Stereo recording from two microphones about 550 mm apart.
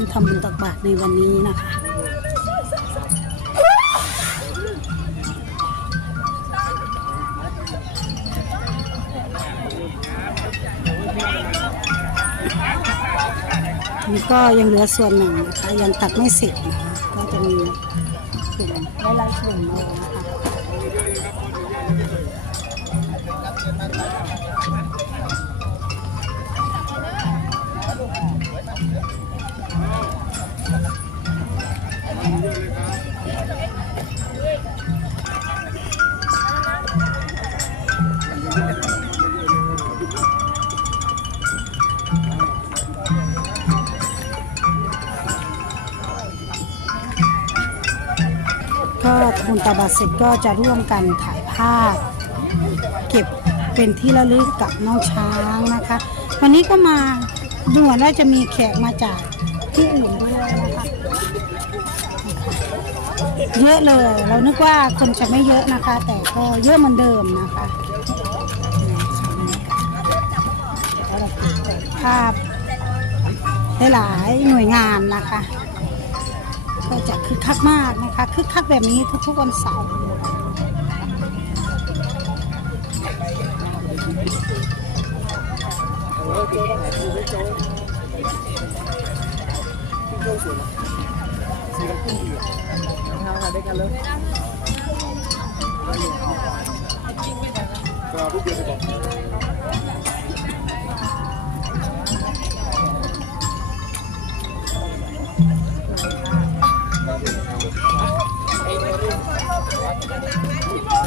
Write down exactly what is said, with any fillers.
ทำบุญตักบาตรในวันนี้นะคะนี่ก็ยังเหลือส่วนหนึ่งนะคะยังตักไม่เสร็จนะคะก็จะมีกลุ่มหลายๆกลุ่มเลยนะคะก็ทำบุญตักบาตรเสร็จก็จะร่วมกันถ่ายภาพเก็บเป็นที่ระลึกกับน้องช้างนะคะวันนี้ก็มาดูเหมือนว่าจะมีแขกมาจากที่อื่นด้วยนะคะเยอะเลยเรานึกว่าคนจะไม่เยอะนะคะแต่ก็เยอะเหมือนเดิมนะคะภาพหลายหน่วยงานนะคะก็จะคึกคักมากนะคะคึกคักแบบนี้ทุกๆวันเสาร์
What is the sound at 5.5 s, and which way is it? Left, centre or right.
Music, right.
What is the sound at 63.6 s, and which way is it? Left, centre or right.
Speech, right.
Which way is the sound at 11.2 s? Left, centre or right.
Right.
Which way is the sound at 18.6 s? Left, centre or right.
Right.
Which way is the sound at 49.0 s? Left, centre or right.
Right.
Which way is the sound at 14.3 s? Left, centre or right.
Right.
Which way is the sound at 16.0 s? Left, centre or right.
Right.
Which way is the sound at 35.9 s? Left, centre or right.
Right.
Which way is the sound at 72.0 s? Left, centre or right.
Right.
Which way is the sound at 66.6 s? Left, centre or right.
Right.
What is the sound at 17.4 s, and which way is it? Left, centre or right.
Music, right.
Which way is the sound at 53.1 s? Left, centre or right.
Right.